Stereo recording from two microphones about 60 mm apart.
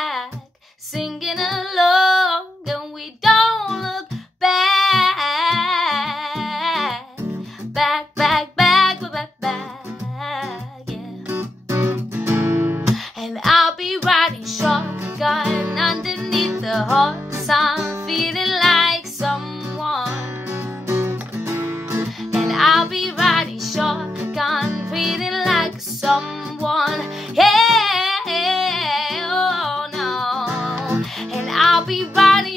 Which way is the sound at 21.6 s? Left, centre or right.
Right.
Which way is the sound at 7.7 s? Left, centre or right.
Centre.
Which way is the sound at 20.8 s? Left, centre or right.
Right.